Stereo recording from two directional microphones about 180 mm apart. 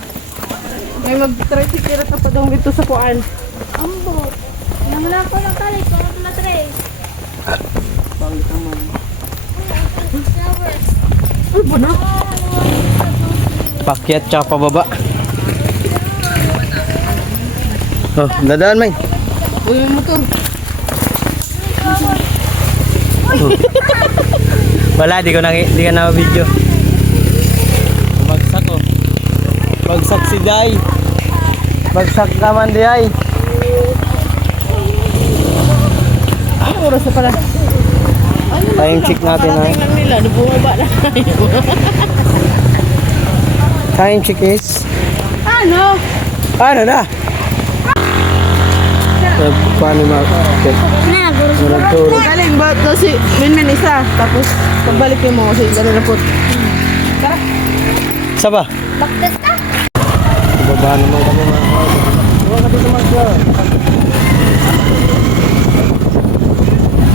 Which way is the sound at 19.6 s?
30° left (ahead or behind).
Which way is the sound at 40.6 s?
40° left (ahead or behind).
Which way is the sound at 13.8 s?
5° left (ahead or behind).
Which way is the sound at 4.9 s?
50° left (ahead or behind).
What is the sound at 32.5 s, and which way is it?
Speech, centre (ahead or behind).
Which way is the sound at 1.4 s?
55° right (ahead or behind).